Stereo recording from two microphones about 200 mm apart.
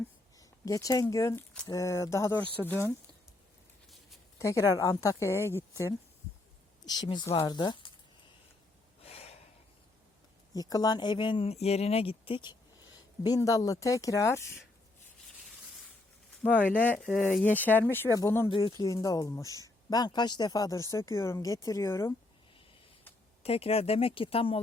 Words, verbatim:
Geçen gün, daha doğrusu dün tekrar Antakya'ya gittim. İşimiz vardı. Yıkılan evin yerine gittik. Bin dallı tekrar böyle yeşermiş ve bunun büyüklüğünde olmuş. Ben kaç defadır söküyorum, getiriyorum. Tekrar demek ki tam olarak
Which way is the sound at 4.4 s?
15° left (ahead or behind).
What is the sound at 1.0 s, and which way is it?
Speech, 15° left (ahead or behind).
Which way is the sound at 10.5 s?
20° left (ahead or behind).